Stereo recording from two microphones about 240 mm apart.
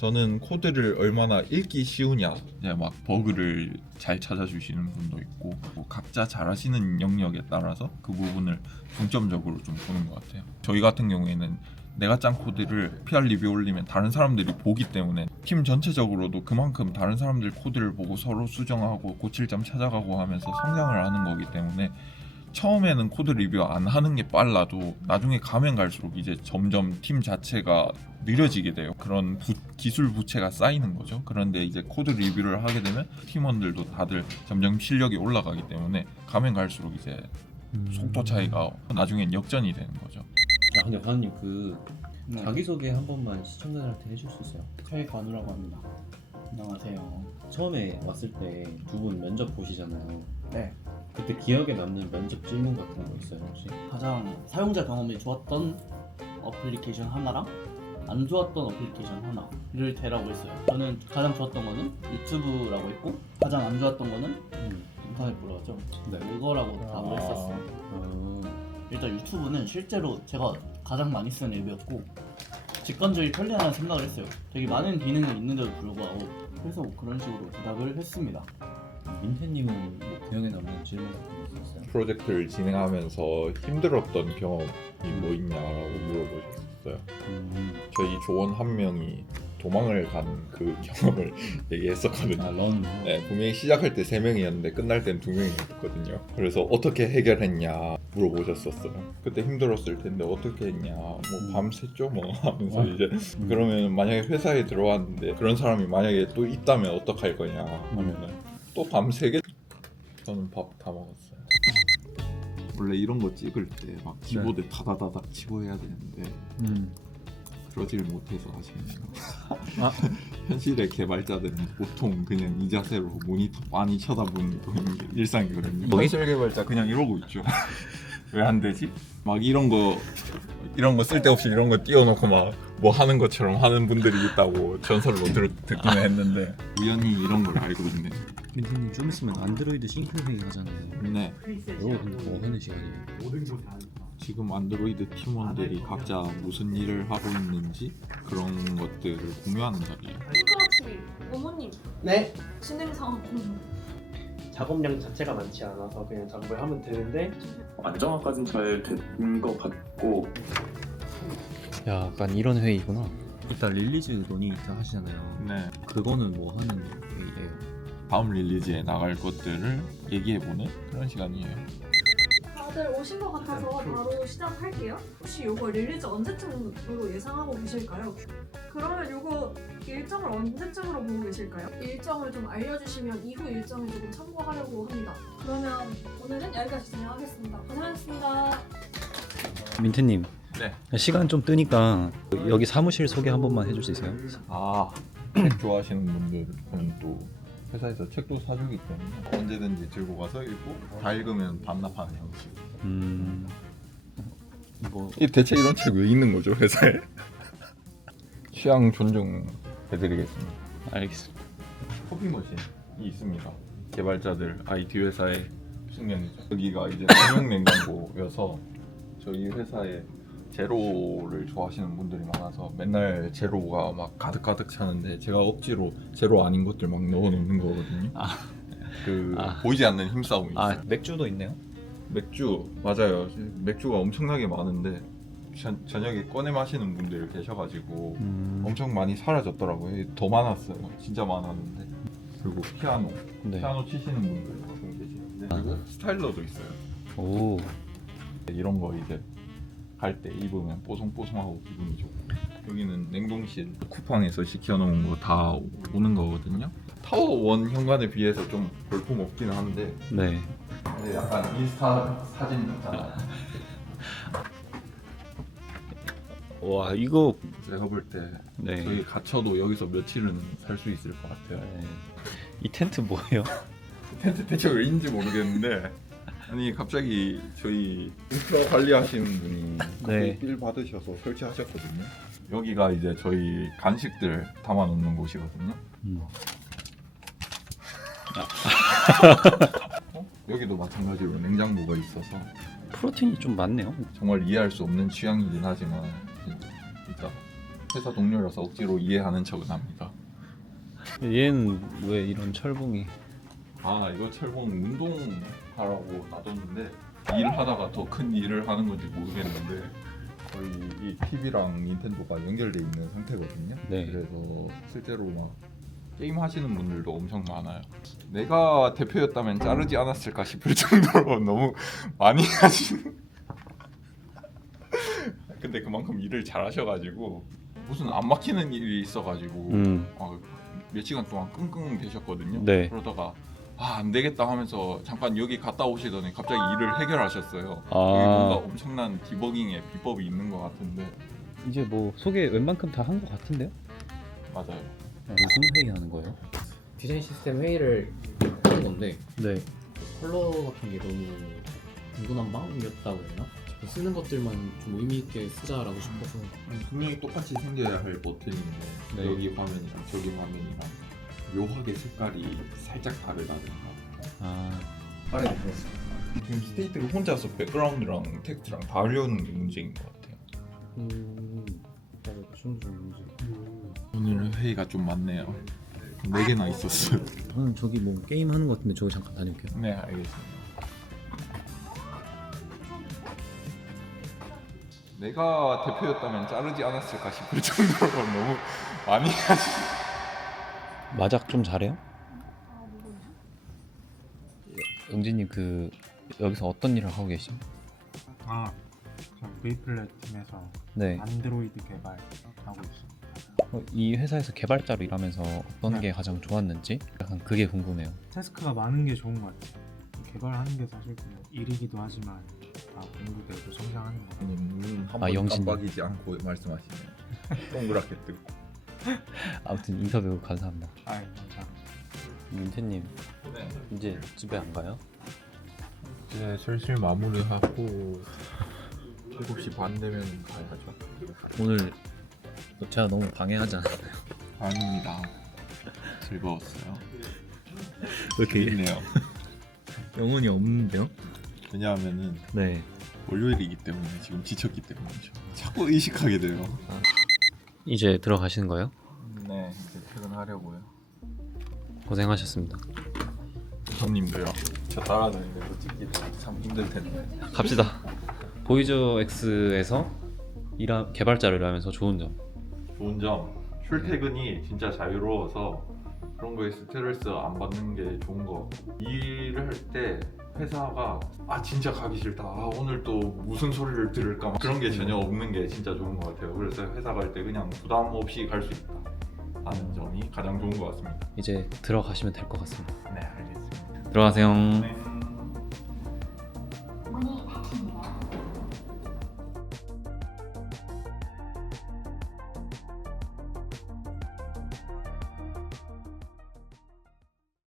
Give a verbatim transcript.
저는 코드를 얼마나 읽기 쉬우냐, 막 버그를 잘 찾아주시는 분도 있고, 뭐 각자 잘하시는 영역에 따라서 그 부분을 중점적으로 좀 보는 것 같아요. 저희 같은 경우에는 내가 짠 코드를 피알 리뷰 올리면 다른 사람들이 보기 때문에 팀 전체적으로도 그만큼 다른 사람들 코드를 보고 서로 수정하고 고칠 점 찾아가고 하면서 성장을 하는 거기 때문에 처음에는 코드 리뷰 안 하는 게 빨라도 나중에 가면 갈수록 이제 점점 팀 자체가 느려지게 돼요. 그런 부, 기술 부채가 쌓이는 거죠. 그런데 이제 코드 리뷰를 하게 되면 팀원들도 다들 점점 실력이 올라가기 때문에 가면 갈수록 이제 음... 속도 차이가 나중엔 역전이 되는 거죠. 아 근데 관우님 그 네. 자기소개 한 번만 시청자들한테 해줄 수 있어요? 최관우라고 합니다. 안녕하세요. 처음에 왔을 때 두 분 면접 보시잖아요. 네. 그때 기억에 남는 면접 질문 같은 거 있어요 혹시? 가장 사용자 경험이 좋았던 어플리케이션 하나랑 안 좋았던 어플리케이션 하나를 대라고 했어요. 저는 가장 좋았던 거는 유튜브라고 했고 가장 안 좋았던 거는 음. 인터넷 브라우저 네. 그거라고 답을 아. 했었어요. 음. 일단 유튜브는 실제로 제가 가장 많이 쓰는 앱이었고 직관적이 편리하다는 생각을 했어요. 되게 많은 기능이 있는데도 불구하고 그래서 뭐 그런 식으로 대답을 했습니다. 민태님은 뭐 기억에 남는 질문 같은 거 있었어요? 프로젝트를 진행하면서 힘들었던 경험이 뭐 있냐라고 물어보셨어요. 음. 저희 조원 한 명이 도망을 간 그 경험을 얘기했었거든요. 아, 런. 네, 분명히 시작할 때 세 명이었는데 끝날 땐 두 명이었거든요. 그래서 어떻게 해결했냐 물어보셨었어요. 그때 힘들었을 텐데 어떻게 했냐, 뭐 밤샜죠 뭐 하면서 어? 이제 음. 그러면 만약에 회사에 들어왔는데 그런 사람이 만약에 또 있다면 어떡할 거냐 하면은 음. 또 밤새게 저는 밥 다 먹었어요. 원래 이런 거 찍을 때 막 키보드에 네. 다다다닥 치고 해야 되는데 음. 그러지를 못해서 아쉽네요. 아? 현실의 개발자들은 보통 그냥 이 자세로 모니터 많이 쳐다보는 게 일상이거든요. 현실 개발자 그냥 이러고 있죠. 왜 안 되지? 막 이런 거 이런 거 쓸데없이 이런 거 띄워놓고 막 뭐 하는 것처럼 하는 분들이 있다고 전설로 들, 듣기는 했는데 우연히 이런 걸 알고 있네. 민트님 좀 있으면 안드로이드 싱크로닝 하잖아요. 네. 이거 뭐 하는 시간이에요? 지금 안드로이드 팀원들이 각자 무슨 일을 하고 있는지 그런 것들을 공유하는 자리예요. 혹시 어머님 네? 진행 상황 공유. 작업량 자체가 많지 않아서 그냥 작업을 하면 되는데 안정화까지는 잘 된 것 같고. 야, 약간 이런 회의구나. 일단 릴리즈 논의 하시잖아요. 네. 그거는 뭐 하는 회의예요? 다음 릴리즈에 나갈 것들을 얘기해보는 그런 시간이에요. 다들 오신 것 같아서 바로 시작할게요. 혹시 이거 릴리즈 언제쯤으로 예상하고 계실까요? 그러면 이거 일정을 언제쯤으로 보고 계실까요? 일정을 좀 알려주시면 이후 일정을 조금 참고하려고 합니다. 그러면 오늘은 여기까지 진행하겠습니다. 고생하셨습니다. 민트님. 네. 시간 좀 뜨니까 여기 사무실 소개 한 번만 해줄 수 있어요? 아, 책 좋아하시는 분들은 또 회사에서 책도 사주기 때문에 언제든지 들고 가서 읽고 다 읽으면 반납하는 형식. 음... 뭐... 대체 이런 책 왜 있는 거죠 회사에? 취향 존중해드리겠습니다. 알겠습니다. 커피 머신이 있습니다. 개발자들 아이티 회사의 숙명이죠. 여기가 이제 공용 냉장고여서 저희 회사에 제로를 좋아하시는 분들이 많아서 맨날 제로가 막 가득가득 차는데 제가 억지로 제로 아닌 것들 막 넣어놓는 거거든요. 아. 그 아. 보이지 않는 힘싸움이 있어요. 아, 맥주도 있네요? 맥주 맞아요. 맥주가 엄청나게 많은데 저, 저녁에 꺼내 마시는 분들 계셔가지고 음. 엄청 많이 사라졌더라고요. 더 많았어요. 진짜 많았는데. 그리고 피아노, 네. 피아노 치시는 분들 가끔 계시는데 그리고 아. 스타일러도 있어요. 오. 이런 거 이제 갈 때 입으면 뽀송뽀송하고 기분이 좋고. 여기는 냉동실 쿠팡에서 시켜놓은 거 다 오는 거거든요. 타워원 현관에 비해서 좀 볼품 없긴 한데 네. 약간 인스타 사진 같잖아. 와 이거 제가 볼 때 네. 저희 갇혀도 여기서 며칠은 살 수 있을 것 같아요. 네. 이 텐트 뭐예요? 텐트 대체 왜인지 모르겠는데 아니 갑자기 저희 인프라 관리하시는 분이 네. 빌 받으셔서 설치하셨거든요. 여기가 이제 저희 간식들 담아놓는 곳이거든요. 음. 어? 여기도 마찬가지로 냉장고가 있어서 프로틴이 좀 많네요. 정말 이해할 수 없는 취향이긴 하지만 일단 회사 동료라서 억지로 이해하는 척은 합니다. 얘는 왜 이런 철봉이? 아 이거 철봉 운동하라고 놔뒀는데 일하다가 더 큰 일을 하는 건지 모르겠는데 거의 이 티비랑 닌텐도가 연결돼 있는 상태거든요. 네. 그래서 실제로 막 게임 하시는 분들도 엄청 많아요. 내가 대표였다면 자르지 않았을까 싶을 정도로 너무 많이 하시는. 근데 그만큼 일을 잘 하셔가지고 무슨 안 막히는 일이 있어가지고 음. 어, 몇 시간 동안 끙끙 대셨거든요. 네. 그러다가 아, 안 되겠다 하면서 잠깐 여기 갔다 오시더니 갑자기 일을 해결하셨어요. 아. 여기 뭔가 엄청난 디버깅의 비법이 있는 것 같은데 이제 뭐 소개 웬만큼 다 한 것 같은데요? 맞아요. 아, 무슨 회의 하는 거예요? 디자인 시스템 회의를 하는 건데 네. 컬러 같은 게 너무 중구난방이었다고 해야 되나? 쓰는 것들만 좀 의미 있게 쓰자라고 싶어서 분명히 똑같이 생겨야 할 버튼인데 네. 여기 화면이랑 저기 화면이랑 묘하게 색깔이 살짝 다르다든가. 아, 아니 지금 스테이트가 혼자서 백그라운드랑 텍스트랑 다 하려는 게 문제인 것 같아요. 음, 그 정도 문제. 음. 오늘 회의가 좀 많네요. 네 개나 있었어요. 저는 저기 뭐 게임 하는 것 같은데 저기 잠깐 다녀올게요. 네, 알겠습니다. 내가 대표였다면 자르지 않았을까 싶을 정도로 너무 많이 하시. 마작 좀 잘해요? 영진님 그 여기서 어떤 일을 하고 계시죠? 아, 저 메이플렛 팀에서 네. 안드로이드 개발하고 있습니다. 어, 이 회사에서 개발자로 일하면서 어떤 네. 게 가장 좋았는지 약간 그게 궁금해요. 태스크가 많은 게 좋은 것 같아요. 개발하는 게 사실 그냥 일이기도 하지만 다 공부되고 성장하는 거 같아요. 음, 한 번 아, 깜빡이지 않고 말씀하시네요. 동그랗게 뜨고. 아무튼 인터뷰 감사합니다. 아, 감사합니다. 민태님, 네. 이제 집에 안 가요? 이제 슬슬 마무리하고 일곱 시 반 되면 가야죠. 오늘 제가 너무 방해하지 않았나요? 아닙니다. 즐거웠어요. 왜 이렇게 있네요. 영혼이 없는데요? 왜냐하면은 네. 월요일이기 때문에 지금 지쳤기 때문이죠. 자꾸 의식하게 돼요. 아, 이제 들어가시는 거예요? 네, 이제 퇴근하려고요. 고생하셨습니다. 부사님도요. 저 따라다니는 거 찍기 참 힘들 텐데. 갑시다. 보이저 X에서 일하, 개발자를 일하면서 좋은 점. 좋은 점. 출퇴근이 네. 진짜 자유로워서 그런 거에 스트레스 안 받는 게 좋은 거. 일을 할 때 회사가 아 진짜 가기 싫다. 아, 오늘 또 무슨 소리를 들을까 막 그런 게 전혀 없는 게 진짜 좋은 것 같아요. 그래서 회사 갈 때 그냥 부담 없이 갈 수 있다 하는 점이 가장 좋은 것 같습니다. 이제 들어가시면 될 것 같습니다. 네, 알겠습니다. 들어가세요. 네.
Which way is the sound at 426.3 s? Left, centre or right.
Centre.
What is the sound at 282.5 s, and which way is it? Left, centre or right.
Speech, centre.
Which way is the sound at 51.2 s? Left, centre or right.
Centre.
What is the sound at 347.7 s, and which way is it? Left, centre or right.
Speech, centre.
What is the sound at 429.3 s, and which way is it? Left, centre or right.
Speech, centre.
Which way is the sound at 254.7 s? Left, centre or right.
Centre.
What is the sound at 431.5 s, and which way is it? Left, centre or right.
Speech, centre.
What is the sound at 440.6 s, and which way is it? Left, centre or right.
Speech, right.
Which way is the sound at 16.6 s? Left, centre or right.
Centre.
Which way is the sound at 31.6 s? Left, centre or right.
Centre.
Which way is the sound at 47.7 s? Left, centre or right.
Right.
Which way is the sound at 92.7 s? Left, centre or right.
Centre.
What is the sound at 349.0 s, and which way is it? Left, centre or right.
A man's voice, centre.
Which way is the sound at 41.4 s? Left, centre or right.
Centre.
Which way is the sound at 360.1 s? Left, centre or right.
Centre.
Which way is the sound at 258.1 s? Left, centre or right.
Centre.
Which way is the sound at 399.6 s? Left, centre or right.
Centre.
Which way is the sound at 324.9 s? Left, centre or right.
Centre.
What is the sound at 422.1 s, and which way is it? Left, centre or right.
Speech, centre.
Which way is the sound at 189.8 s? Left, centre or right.
Centre.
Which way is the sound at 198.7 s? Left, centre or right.
Centre.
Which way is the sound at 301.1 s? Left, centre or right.
Centre.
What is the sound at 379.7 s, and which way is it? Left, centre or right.
Speech, centre.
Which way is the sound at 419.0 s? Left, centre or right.
Centre.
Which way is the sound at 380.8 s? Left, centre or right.
Centre.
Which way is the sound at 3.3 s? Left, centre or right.
Centre.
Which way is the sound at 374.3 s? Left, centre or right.
Centre.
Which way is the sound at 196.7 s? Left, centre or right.
Centre.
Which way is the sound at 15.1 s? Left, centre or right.
Centre.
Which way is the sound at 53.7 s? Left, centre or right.
Centre.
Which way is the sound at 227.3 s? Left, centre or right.
Centre.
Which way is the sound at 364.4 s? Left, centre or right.
Centre.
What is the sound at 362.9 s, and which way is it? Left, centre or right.
Speech, centre.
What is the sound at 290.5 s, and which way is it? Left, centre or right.
Speech, centre.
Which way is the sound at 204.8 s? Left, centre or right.
Centre.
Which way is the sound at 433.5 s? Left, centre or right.
Centre.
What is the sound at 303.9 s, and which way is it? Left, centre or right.
Speech, right.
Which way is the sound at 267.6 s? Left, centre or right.
Centre.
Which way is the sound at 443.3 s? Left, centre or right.
Centre.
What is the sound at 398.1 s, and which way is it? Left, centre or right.
Music, centre.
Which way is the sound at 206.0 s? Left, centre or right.
Right.